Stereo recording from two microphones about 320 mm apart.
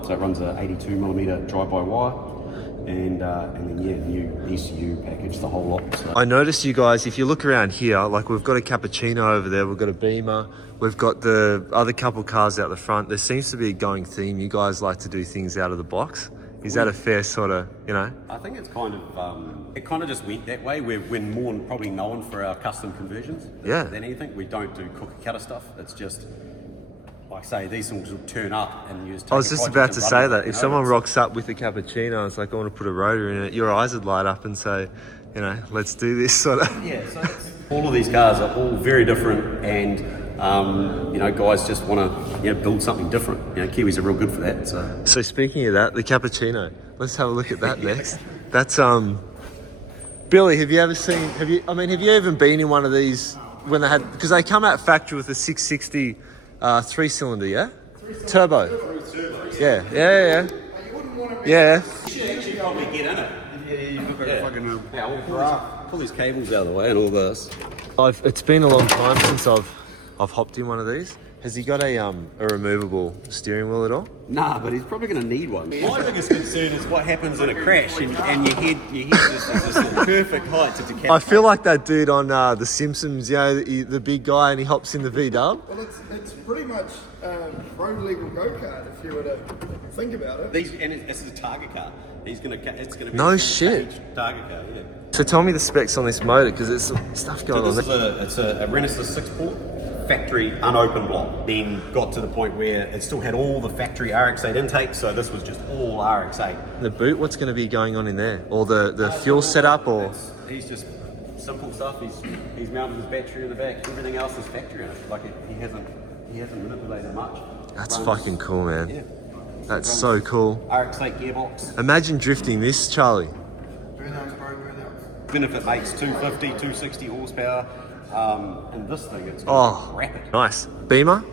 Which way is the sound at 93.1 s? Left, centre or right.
Centre.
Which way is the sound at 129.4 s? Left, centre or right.
Centre.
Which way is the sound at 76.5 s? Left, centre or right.
Right.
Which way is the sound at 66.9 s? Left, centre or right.
Left.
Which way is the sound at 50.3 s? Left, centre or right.
Centre.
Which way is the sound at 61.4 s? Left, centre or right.
Centre.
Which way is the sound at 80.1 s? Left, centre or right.
Right.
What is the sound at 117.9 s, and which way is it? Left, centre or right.
Speech, centre.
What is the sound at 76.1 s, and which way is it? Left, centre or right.
A man's voice, centre.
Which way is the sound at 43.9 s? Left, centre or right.
Centre.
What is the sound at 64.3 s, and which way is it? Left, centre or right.
A man's voice, right.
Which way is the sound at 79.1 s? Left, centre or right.
Centre.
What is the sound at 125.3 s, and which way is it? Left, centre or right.
A man's voice, right.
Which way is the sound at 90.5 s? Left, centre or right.
Centre.